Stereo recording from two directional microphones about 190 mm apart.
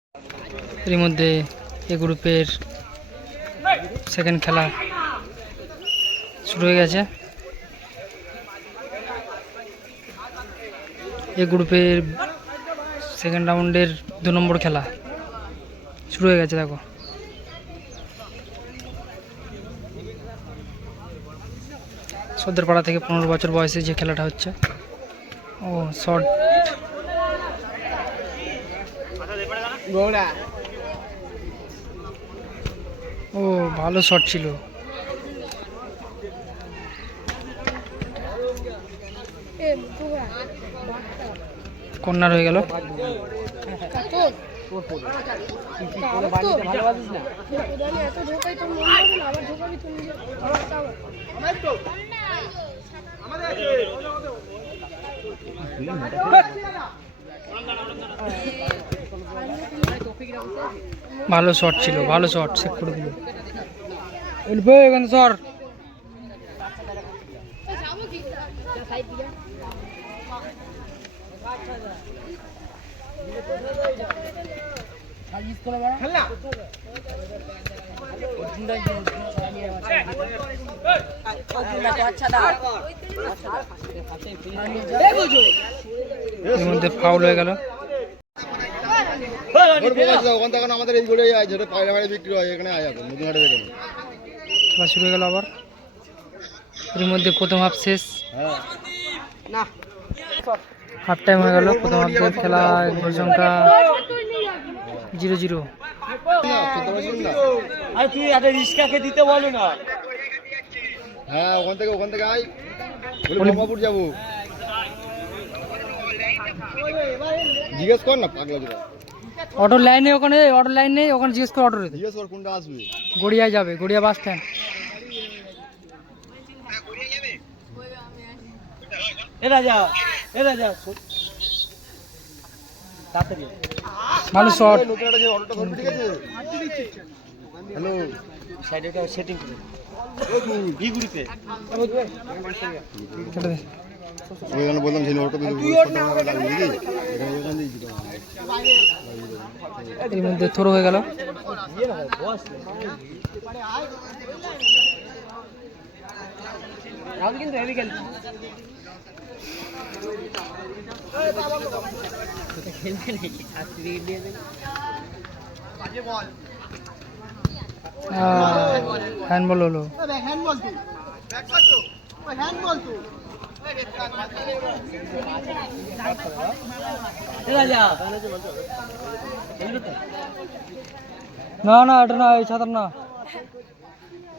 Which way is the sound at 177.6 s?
30° right (ahead or behind).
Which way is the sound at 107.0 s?
65° left (ahead or behind).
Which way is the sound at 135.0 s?
55° left (ahead or behind).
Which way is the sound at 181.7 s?
15° right (ahead or behind).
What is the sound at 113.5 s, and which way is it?
Speech, 65° left (ahead or behind).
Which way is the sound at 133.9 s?
35° left (ahead or behind).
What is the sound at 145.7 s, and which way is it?
Speech, 40° right (ahead or behind).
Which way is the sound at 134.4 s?
20° left (ahead or behind).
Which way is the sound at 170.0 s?
20° right (ahead or behind).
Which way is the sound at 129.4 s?
30° right (ahead or behind).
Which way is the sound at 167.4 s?
20° left (ahead or behind).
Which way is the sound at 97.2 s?
Centre (ahead or behind).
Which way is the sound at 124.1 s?
45° left (ahead or behind).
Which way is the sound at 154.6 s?
45° left (ahead or behind).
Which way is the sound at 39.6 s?
50° right (ahead or behind).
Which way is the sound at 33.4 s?
Centre (ahead or behind).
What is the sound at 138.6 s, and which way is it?
Speech, 40° right (ahead or behind).